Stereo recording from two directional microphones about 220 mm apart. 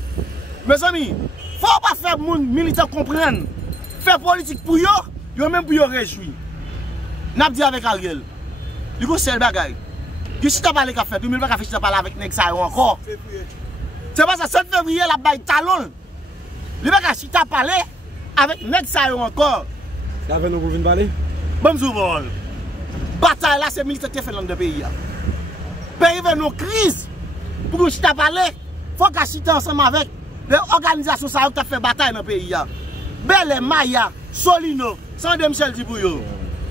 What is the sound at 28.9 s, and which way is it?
A man's voice, 10° right (ahead or behind).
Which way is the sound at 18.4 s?
5° left (ahead or behind).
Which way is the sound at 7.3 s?
Centre (ahead or behind).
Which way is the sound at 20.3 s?
45° right (ahead or behind).